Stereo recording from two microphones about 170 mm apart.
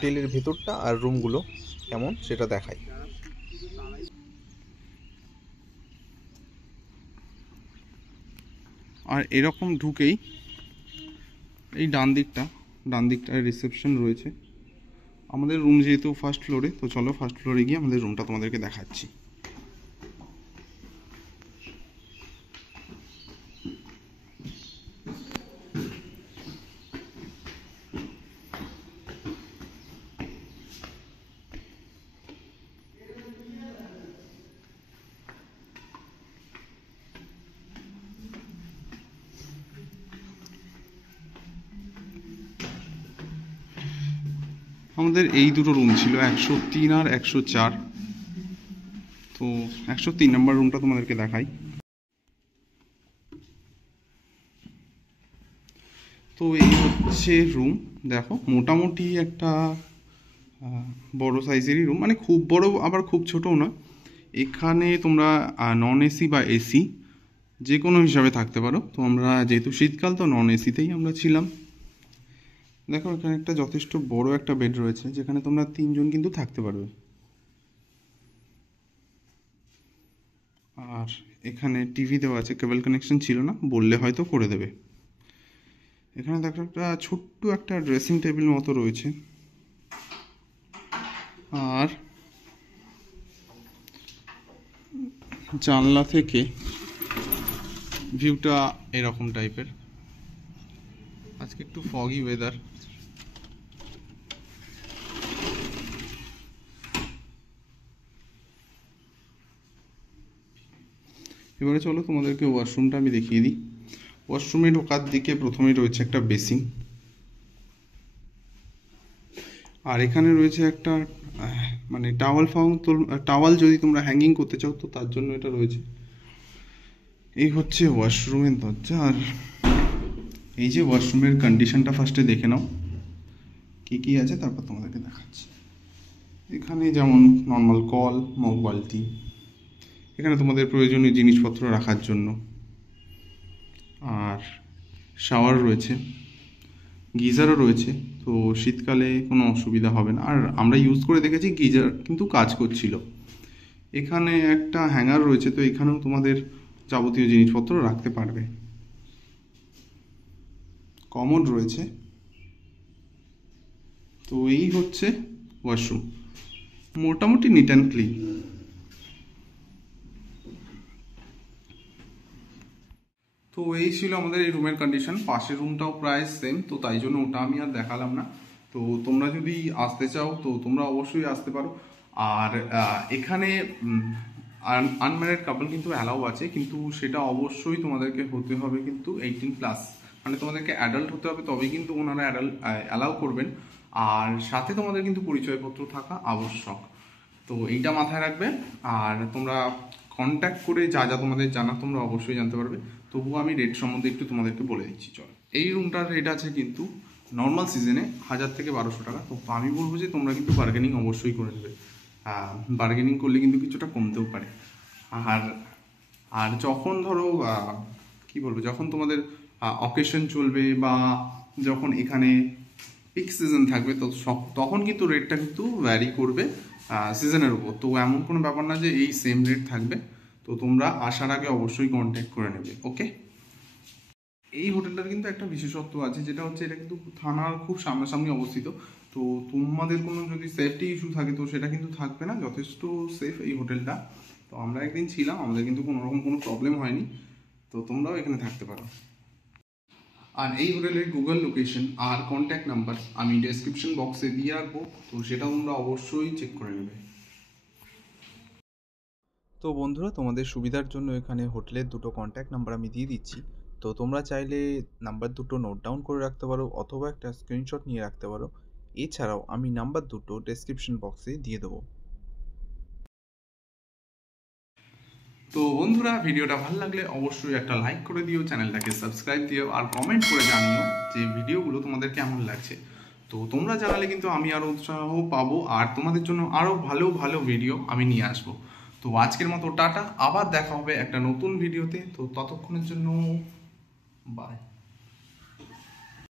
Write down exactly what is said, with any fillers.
হোটেলের ভেতরটা আর রুমগুলো কেমন সেটা দেখাই। আর এরকম ঢুকেই এই ডান দিকটা ডান দিকটায় রিসেপশন রয়েছে। আমাদের রুম যেহেতু ফার্স্ট ফ্লোরে, তো চলো ফার্স্ট ফ্লোরে গিয়ে আমাদের রুমটা তোমাদেরকে দেখাচ্ছি। আমাদের এই দুটো রুম ছিল, একশো তিন আর একশো চার। তো একশো তিন নম্বর রুমটা তোমাদেরকে দেখাই। তো এই হচ্ছে রুম। দেখো মোটামুটি একটা বড় সাইজেরই রুম, মানে খুব বড় আবার খুব ছোটও না। এখানে তোমরা নন এসি বা এসি যে কোনো হিসাবে থাকতে পারো। তো আমরা যেহেতু শীতকাল, তো নন এসিতেই আমরা ছিলাম। দেখো এখানে একটা যথেষ্ট বড় একটা বেড রয়েছে, যেখানে তোমরা তিনজন কিন্তু থাকতে পারবে। আর এখানে টিভি দেওয়া আছে, কেবল কানেকশন ছিল না, বললে হয়তো করে দেবে। এখানে দেখো একটা ছোট্ট একটা ড্রেসিং টেবিল মতো রয়েছে। আর জানলা থেকে ভিউটা এরকম টাইপের। আজকে একটু ফগি ওয়েদার। এবারে চলো তোমাদেরকে ওয়াশরুমটা আমি দেখিয়ে দিই। ওয়াশরুমে ঢোকার দিকে প্রথমেই রয়েছে একটা বেসিন, আর এখানে রয়েছে একটা মানে টাওয়াল ফাউন টাওয়াল যদি তোমরা হ্যাঙ্গিং করতে চাও তো তার জন্য এটা রয়েছে। এই হচ্ছে ওয়াশরুমের দরজা। আর এই যে ওয়াশরুমের কন্ডিশনটা ফার্স্টে দেখে নাও কি কি আছে, তারপর তোমাদেরকে দেখাচ্ছি। এখানে যেমন নর্মাল কল, মগ বালতি, এখানে তোমাদের প্রয়োজনীয় জিনিসপত্র রাখার জন্য। আর শাওয়ার রয়েছে, গিজারও রয়েছে। তো শীতকালে কোনো অসুবিধা হবে না। আর আমরা ইউজ করে দেখেছি গিজার কিন্তু কাজ করছিল। এখানে একটা হ্যাঙ্গার রয়েছে, তো এখানেও তোমাদের যাবতীয় জিনিসপত্র রাখতে পারবে। কমোড রয়েছে। তো এই হচ্ছে ওয়াশরুম, মোটামুটি নিট অ্যান্ড ক্লিন। তো এই ছিল আমাদের এই রুমের কন্ডিশন। পাশের রুমটাও প্রায় সেম, তো তাই জন্য ওটা আমি আর দেখালাম না। তো তোমরা যদি আসতে চাও তো তোমরা অবশ্যই আসতে পারো। আর এখানে আনম্যারিড কাপল কিন্তু অ্যালাউ আছে, কিন্তু সেটা অবশ্যই তোমাদেরকে হতে হবে কিন্তু এইটিন প্লাস, মানে তোমাদেরকে অ্যাডাল্ট হতে হবে, তবেই কিন্তু ওনারা অ্যাডাল্ট অ্যালাউ করবেন। আর সাথে তোমাদের কিন্তু পরিচয়পত্র থাকা আবশ্যক, তো এইটা মাথায় রাখবে। আর তোমরা কন্ট্যাক্ট করে যা যা তোমাদের জানা তোমরা অবশ্যই জানতে পারবে। তবুও আমি রেট সম্বন্ধে একটু তোমাদেরকে বলে দিচ্ছি। চলো, এই রুমটার রেট আছে কিন্তু নর্মাল সিজনে হাজার থেকে বারোশো টাকা। তো আমি বলবো যে তোমরা কিন্তু বার্গেনিং অবশ্যই করে নেবে। বার্গেনিং করলে কিন্তু কিছুটা কমতেও পারে। আর আর যখন ধরো কি বলবো, যখন তোমাদের অকেশন চলবে বা যখন এখানে পিক সিজন থাকবে, তো তখন কিন্তু রেটটা কিন্তু ভ্যারি করবে সিজনের উপর। তো এমন কোনো ব্যাপার না যে এই সেম রেট থাকবে। তো তোমরা আসার আগে অবশ্যই কন্ট্যাক্ট করে নেবে। ওকে, এই হোটেলটার কিন্তু একটা বিশেষত্ব আছে, যেটা হচ্ছে এটা কিন্তু থানার খুব সামনাসামনি অবস্থিত। তো তোমাদের কোনো যদি সেফটি ইস্যু থাকে তো সেটা কিন্তু থাকবে না, যথেষ্ট সেফ এই হোটেলটা। তো আমরা একদিন ছিলাম, আমাদের কিন্তু কোনো রকম কোনো প্রবলেম হয়নি। তো তোমরাও এখানে থাকতে পারো। আর এই হোটেলের গুগল লোকেশন আর কন্ট্যাক্ট নাম্বার আমি ডেসক্রিপশন বক্সে দিয়ে রাখবো, তো সেটা তোমরা অবশ্যই চেক করে নেবে। তো বন্ধুরা, তোমাদের সুবিধার জন্য এখানে হোটেলের দুটো কন্ট্যাক্ট নাম্বার আমি দিয়ে দিচ্ছি। তো তোমরা চাইলে নাম্বার দুটো নোট ডাউন করে রাখতে পারো অথবা একটা স্ক্রিনশট নিয়ে রাখতে পারো। এছাড়াও আমি নাম্বার দুটো ডেসক্রিপশন বক্সে দিয়ে দেবো। তো বন্ধুরা, ভিডিওটা ভালো লাগলে অবশ্যই একটা লাইক করে দিও, চ্যানেলটাকে সাবস্ক্রাইব দিও, আর কমেন্ট করে জানিও যে ভিডিওগুলো তোমাদের কেমন লাগছে। তো তোমরা জানালে কিন্তু আমি আরও উৎসাহ পাবো, আর তোমাদের জন্য আরও ভালো ভালো ভিডিও আমি নিয়ে আসবো। তো আজকের মতো টাটা, আবার দেখা হবে একটা নতুন ভিডিওতে। তো ততক্ষণের জন্য বাই।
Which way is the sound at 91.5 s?
10° left (ahead or behind).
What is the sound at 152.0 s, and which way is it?
Speech, 5° right (ahead or behind).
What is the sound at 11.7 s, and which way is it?
A man's voice, centre (ahead or behind).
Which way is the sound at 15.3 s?
Centre (ahead or behind).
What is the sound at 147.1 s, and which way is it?
Speech, centre (ahead or behind).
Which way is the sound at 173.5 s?
15° right (ahead or behind).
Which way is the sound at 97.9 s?
35° right (ahead or behind).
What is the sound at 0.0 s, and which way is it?
A man's voice, centre (ahead or behind).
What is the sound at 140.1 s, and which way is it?
Speech, 5° right (ahead or behind).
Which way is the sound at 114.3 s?
5° left (ahead or behind).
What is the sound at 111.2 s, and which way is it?
Speech, centre (ahead or behind).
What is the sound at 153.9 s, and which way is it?
A man's voice, centre (ahead or behind).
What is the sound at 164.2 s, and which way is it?
Speech, 5° right (ahead or behind).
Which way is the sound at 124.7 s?
20° left (ahead or behind).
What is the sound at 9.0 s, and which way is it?
Speech, 5° right (ahead or behind).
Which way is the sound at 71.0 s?
10° left (ahead or behind).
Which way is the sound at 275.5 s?
5° right (ahead or behind).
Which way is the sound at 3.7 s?
55° right (ahead or behind).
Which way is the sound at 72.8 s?
5° right (ahead or behind).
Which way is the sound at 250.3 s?
15° right (ahead or behind).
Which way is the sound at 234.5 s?
15° right (ahead or behind).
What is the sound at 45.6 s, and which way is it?
Speech, centre (ahead or behind).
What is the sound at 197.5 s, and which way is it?
A man's voice, 5° right (ahead or behind).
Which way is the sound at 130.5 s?
Centre (ahead or behind).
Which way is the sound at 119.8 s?
10° right (ahead or behind).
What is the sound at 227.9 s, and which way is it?
A man's voice, 15° right (ahead or behind).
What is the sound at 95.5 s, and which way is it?
A man's voice, 30° right (ahead or behind).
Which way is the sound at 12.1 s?
10° left (ahead or behind).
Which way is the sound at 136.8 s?
10° right (ahead or behind).